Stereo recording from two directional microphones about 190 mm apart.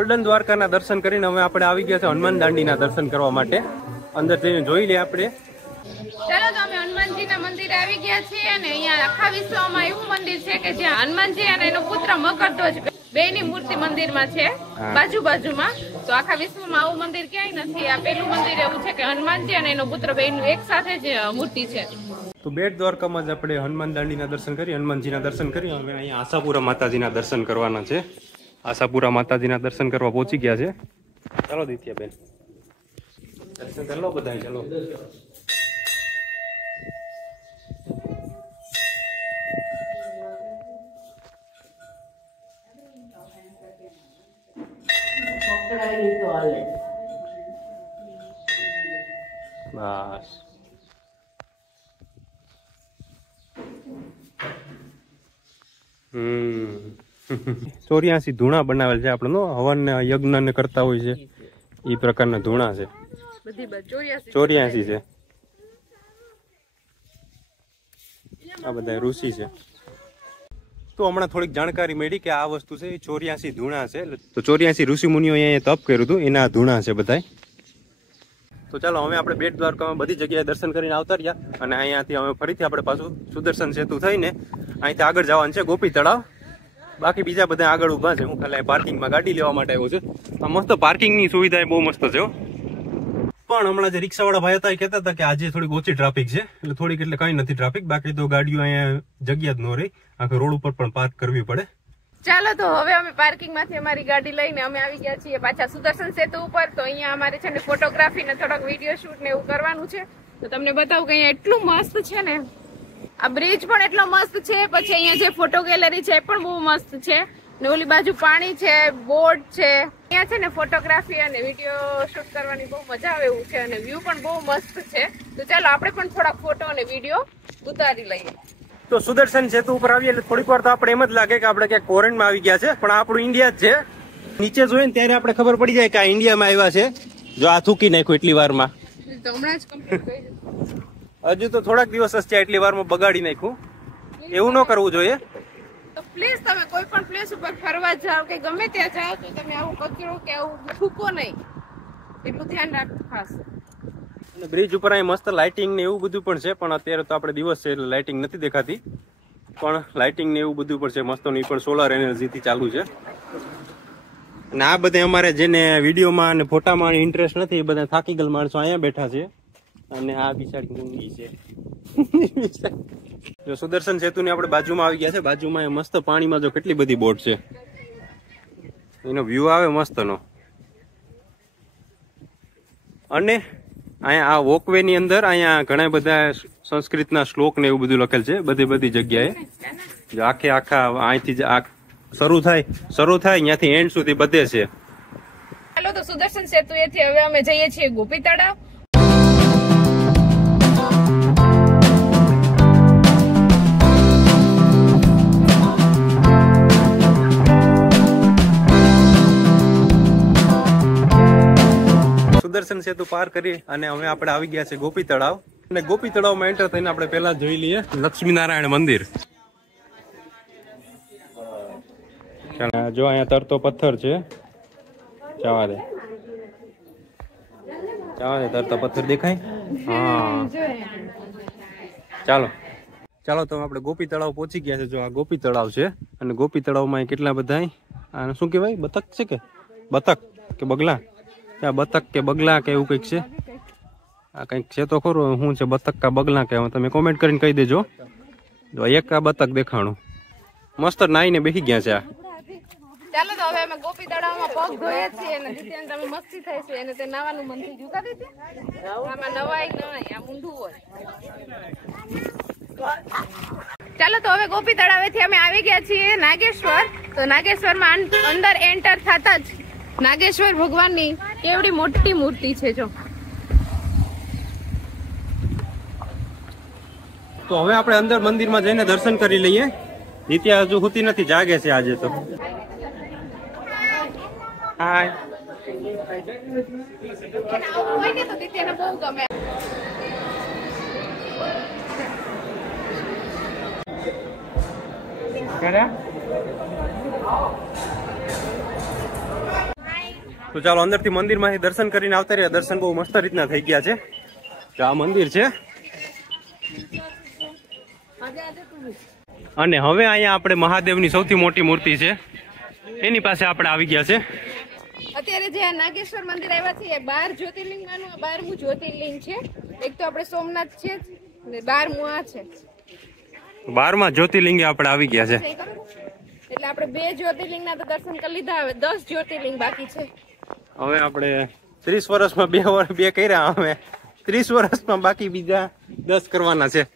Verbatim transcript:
Golden દ્વારકાના દર્શન કરીને હવે આપણે આવી ગયા છે હનુમાન દાંડીના દર્શન કરવા માટે. અંદર જઈને જોઈ લે આપણે. ચાલો તો અમે હનુમાનજીના મંદિરે આવી ગયા છીએ અને અહીંયા આખા વિશ્વમાં એવું મંદિર છે કે જ્યાં હનુમાનજી અને એનો પુત્ર મકરધ્વજ બેની મૂર્તિ મંદિરમાં છે બાજુ બાજુમાં. તો આખા વિશ્વમાં આવું મંદિર ક્યાંય નથી. આ પેલું મંદિર એવું છે કે હનુમાનજી અને એનો પુત્ર બેનું એક સાથે જ મૂર્તિ છે. તો બેટ દ્વારકામાં જ આપણે હનુમાન દાંડીના દર્શન કરી હનુમાનજીના દર્શન કરી હવે અહીંયા આશાપુરા માતાજીના દર્શન કરવાના છે. આશાપુરા માતાજીના દર્શન કરવા પહોંચી ગયા છે. ચાલો દિત્યાબેન દર્શન કરી લો બધા. ચાલો બસ હમ ચોર્યાસી ધૂણા બનાવેલ છે આપણે હવન યજ્ઞ ને કરતા હોય છે એ પ્રકારના ધૂણા છે. ચોર્યાસી છે. આ બધા ઋષિ છે. તો હમણાં થોડીક જાણકારી મળી કે આ વસ્તુ છે એ ચોર્યાસી ધૂણા છે. તો ચોર્યાસી ઋષિ મુનિઓ અહીંયા તપ કર્યું હતું એના ધૂણા છે બધા. તો ચાલો હવે આપણે બેટ દ્વારકામાં બધી જગ્યાએ દર્શન કરીને આવતા રહ્યા અને અહીંયાથી અમે ફરીથી આપણે પાછું સુદર્શન સેતુ થઈને અહીંથી આગળ જવાનું છે ગોપી તળાવ. બાકી બીજા બધા આગળ ઉભા છે. હું ખાલી પાર્કિંગમાં ગાડી લેવા માટે આવ્યો છું. આ મસ્ત પાર્કિંગની સુવિધા બહુ મસ્ત છે. પણ હમણાં જે રિક્ષાવાળા ભાઈ હતા એ કહેતા હતા કે આજે થોડીક ઓછી ટ્રાફિક છે એટલે થોડીક એટલે કઈ નથી ટ્રાફિક. બાકી તો ગાડીઓ અહીંયા જગ્યા જ ન રહી. આખા રોડ ઉપર પણ પાર્ક કરવી પડે. ચાલો તો હવે અમે પાર્કિંગ માંથી અમારી ગાડી લઈને અમે આવી ગયા છીએ પાછા સુદર્શન સેતુ ઉપર. તો અહીંયા અમારે છે ને ફોટોગ્રાફી ને થોડોક વિડીયો શૂટ ને એવું કરવાનું છે. તો તમને બતાવું કે અહીંયા એટલું મસ્ત છે ને. આ બ્રિજ પણ એટલો મસ્ત છે. પછી અહીંયા જે ફોટો ગેલેરી છે એ પણ બહુ મસ્ત છે ને ઓલી બાજુ પાણી છે બોટ છે. અહીંયા છે ને ફોટોગ્રાફી અને વિડીયો શૂટ કરવાની બહુ મજા આવે એવું છે અને વ્યૂ પણ બહુ મસ્ત છે. તો ચાલો આપણે પણ થોડાક ફોટો અને વિડીયો ઉતારી લઈએ. તો સુદર્શન સેતુ ઉપર આવીએ એટલે થોડીક વાર તો આપણે એમ જ લાગે કે આપણે ક્યાંક ફોરેનમાં આવી ગયા છે પણ આપણું ઇન્ડિયા જ છે. નીચે જોઈએ ને ત્યારે આપણે ખબર પડી જાય કે આ ઇન્ડિયામાં આવ્યા છે. જો આ થૂકી નાખ્યું એટલી વારમાં. હજુ તો થોડાક દિવસ જ છે એટલી વારમાં બગાડી નાખ્યું. એવું ન કરવું જોઈએ. તો પ્લીઝ તમે કોઈ પણ પ્લેસ ઉપર ફરવા જાઓ કે ગમે ત્યાં જાઓ તો તમે આવું કચરો કે આવું થૂકો નહીં. એટલું ધ્યાન રાખવું ખાસ. બ્રિજ ઉપર અહીં મસ્ત લાઇટિંગ ને એવું બધું પણ છે પણ અત્યારે તો આપણે દિવસ છે એટલે લાઇટિંગ નથી દેખાતી. પણ લાઇટિંગ ને એવું બધું પણ છે મસ્ત. એ પણ સોલાર એનર્જી થી ચાલુ છે. અને આ બધે અમારે જેને વિડીયોમાં અને ફોટામાં ઇન્ટરેસ્ટ નથી એ બધા થાકી ગયેલ માણસો અહીંયા બેઠા છે. અને આ બિચારી મૂંગી છે. જો સુદર્શન સેતુ ની આપણે બાજુમાં આવી ગયા છે. બાજુમાં મસ્ત પાણીમાં જો કેટલી બધી બોટ છે. એનો વ્યૂ આવે મસ્ત નો. અને અહીંયા આ વોકવે ની અંદર અહીંયા ઘણા બધા સંસ્કૃતના શ્લોક ને એવું બધું લખેલ છે બધી બધી જગ્યાએ. આખે આખા અહીંથી આ શરૂ થાય શરૂ થાય ત્યાંથી એન્ડ સુધી બધે છે. ચાલો તો સુદર્શન સેતુ એથી હવે અમે જઈએ છીએ ગોપી તળાવ. સુદર્શન સેતુ પાર કરી અને હવે આપણે આવી ગયા છે ગોપી તળાવ. અને ગોપી તળાવમાં એન્ટર થઈને આપણે પહેલા જોઈ લઈએ લક્ષ્મીનારાયણ મંદિર. જો અહીંયા તરતો પથ્થર છે, જવા દે જવા દે તરતો પથ્થર દેખાય. હા ચાલો ચાલો તો આપણે ગોપી તળાવ પહોંચી ગયા છે. જો આ ગોપી તળાવ છે અને ગોપી તળાવમાં કેટલા બધા આને શું કહેવાય, બતક છે કે બતક કે બગલા, ત્યાં બતક કે બગલા કે એવું કંઈક છે. આ કંઈક છે તો ખરું, શું છે બતક કા બગલા કે તમે કોમેન્ટ કરીને કહી દેજો. જો એક આ બતક દેખાણું મસ્ત નાઈને બેસી ગયા છે. આ ચાલો તો હવે અમે ગોપી તળાવમાં પગ ધોઈએ છીએ અને દીત્યાને તમે મસ્તી થાય છે અને તે નાવાનું મન થઈ જુકા દીધી આમાં નવાઈ નવાઈ આ ઊંધું હોય. ચાલો તો હવે ગોપી તળાવેથી અમે આવી ગયા છીએ નાગેશ્વર. તો નાગેશ્વરમાં અંદર એન્ટર થતા જ નાગેશ્વર ભગવાનની કેવડી મોટી મૂર્તિ છે. જો તો હવે આપણે અંદર મંદિરમાં જઈને દર્શન કરી લઈએ. દીત્યા હજુ હોતી નથી, જાગે છે આજે તો. હાય તો ચાલો અંદર થી મંદિર માંથી દર્શન કરીને આવતા રહ્યા. દર્શન બહુ મસ્ત રીતના થઈ ગયા છે. આ મંદિર છે અને હવે અહીંયા આપણે મહાદેવની સૌથી મોટી મૂર્તિ છે એની પાસે આપણે આવી ગયા છે. અત્યારે જે નાગેશ્વર મંદિર આવ્યા છે એ બાર જ્યોતિર્લિંગ માનું બારમું જ્યોતિર્લિંગ છે. એક તો આપણે સોમનાથ છે ને બારમું આ છે. બારમા જ્યોતિર્લિંગે આપણે આવી ગયા છે એટલે આપણે બે જ્યોતિર્લિંગ ના તો દર્શન કરી લીધા. હવે દસ જ્યોતિર્લિંગ બાકી છે. હવે આપણે ત્રીસ વર્ષમાં બે બે કર્યા, હવે ત્રીસ વર્ષમાં બાકી બીજા દસ કરવાના છે.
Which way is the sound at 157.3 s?
10° left (ahead or behind).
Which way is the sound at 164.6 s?
5° right (ahead or behind).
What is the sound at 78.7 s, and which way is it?
Speech, 5° left (ahead or behind).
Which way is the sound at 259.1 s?
5° right (ahead or behind).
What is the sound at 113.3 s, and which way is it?
A woman's voice, 10° left (ahead or behind).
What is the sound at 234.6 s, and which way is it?
Speech, 35° right (ahead or behind).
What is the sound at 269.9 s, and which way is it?
Speech, 50° left (ahead or behind).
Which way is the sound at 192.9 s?
Centre (ahead or behind).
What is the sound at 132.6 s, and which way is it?
Speech, 20° left (ahead or behind).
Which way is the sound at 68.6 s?
25° left (ahead or behind).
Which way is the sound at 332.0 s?
Centre (ahead or behind).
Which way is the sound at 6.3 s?
5° left (ahead or behind).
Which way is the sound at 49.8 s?
20° left (ahead or behind).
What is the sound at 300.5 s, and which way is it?
A man's voice, 10° left (ahead or behind).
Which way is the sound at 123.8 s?
Centre (ahead or behind).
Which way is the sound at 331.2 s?
45° right (ahead or behind).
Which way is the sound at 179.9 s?
15° right (ahead or behind).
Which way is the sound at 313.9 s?
25° left (ahead or behind).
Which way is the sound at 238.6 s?
30° right (ahead or behind).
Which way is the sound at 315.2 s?
20° left (ahead or behind).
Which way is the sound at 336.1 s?
30° right (ahead or behind).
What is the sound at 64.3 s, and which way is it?
Speech, 25° left (ahead or behind).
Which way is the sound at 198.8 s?
Centre (ahead or behind).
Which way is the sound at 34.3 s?
15° left (ahead or behind).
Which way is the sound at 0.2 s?
10° left (ahead or behind).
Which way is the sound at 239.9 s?
Centre (ahead or behind).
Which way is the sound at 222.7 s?
35° left (ahead or behind).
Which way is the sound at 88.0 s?
10° left (ahead or behind).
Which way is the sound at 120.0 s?
10° left (ahead or behind).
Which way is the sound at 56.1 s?
15° left (ahead or behind).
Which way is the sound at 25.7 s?
45° right (ahead or behind).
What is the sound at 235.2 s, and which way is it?
Speech, 30° right (ahead or behind).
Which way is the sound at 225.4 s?
30° left (ahead or behind).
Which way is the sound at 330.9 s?
30° right (ahead or behind).